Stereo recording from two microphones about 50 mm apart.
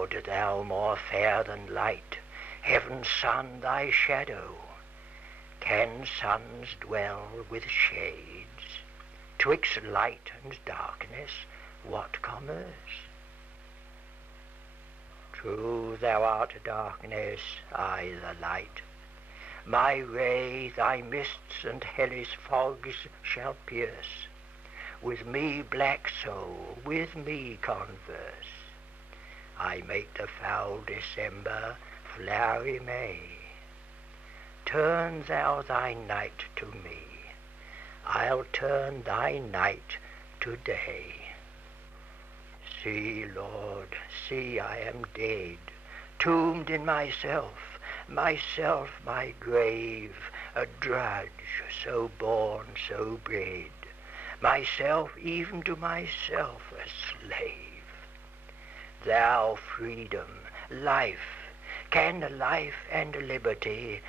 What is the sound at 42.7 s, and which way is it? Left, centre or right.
Speech, right.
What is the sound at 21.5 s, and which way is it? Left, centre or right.
Speech, right.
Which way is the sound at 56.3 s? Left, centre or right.
Right.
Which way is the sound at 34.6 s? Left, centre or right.
Right.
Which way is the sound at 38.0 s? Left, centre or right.
Right.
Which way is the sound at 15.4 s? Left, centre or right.
Centre.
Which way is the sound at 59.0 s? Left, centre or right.
Right.